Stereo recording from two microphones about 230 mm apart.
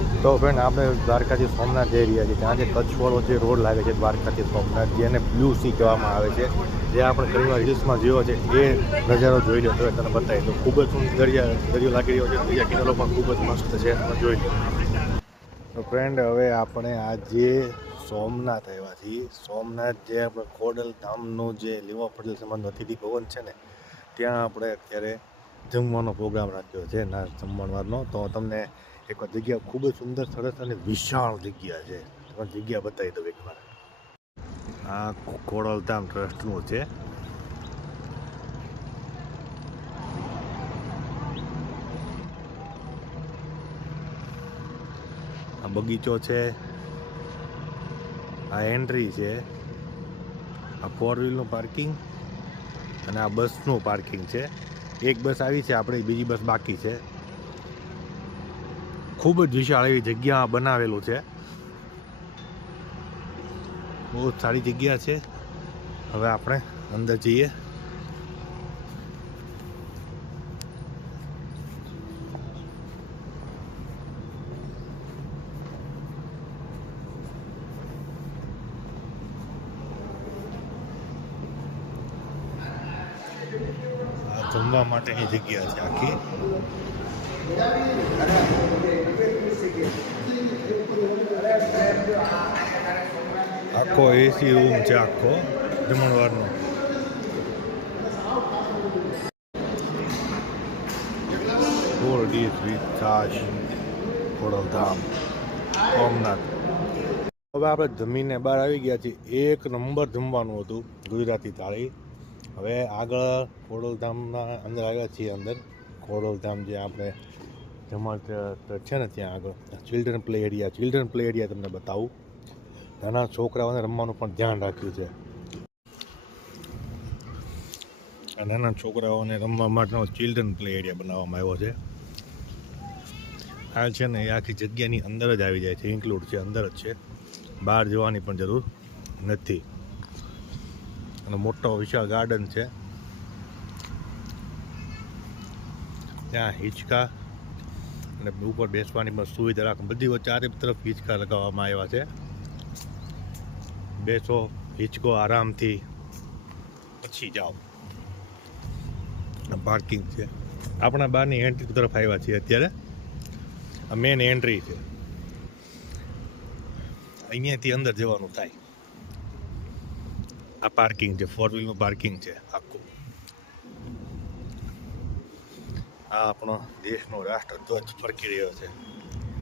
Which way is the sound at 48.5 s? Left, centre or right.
Centre.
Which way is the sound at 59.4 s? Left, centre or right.
Left.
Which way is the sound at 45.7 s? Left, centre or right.
Centre.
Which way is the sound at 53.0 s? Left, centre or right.
Centre.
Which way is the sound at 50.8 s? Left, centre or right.
Centre.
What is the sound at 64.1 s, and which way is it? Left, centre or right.
Speech, left.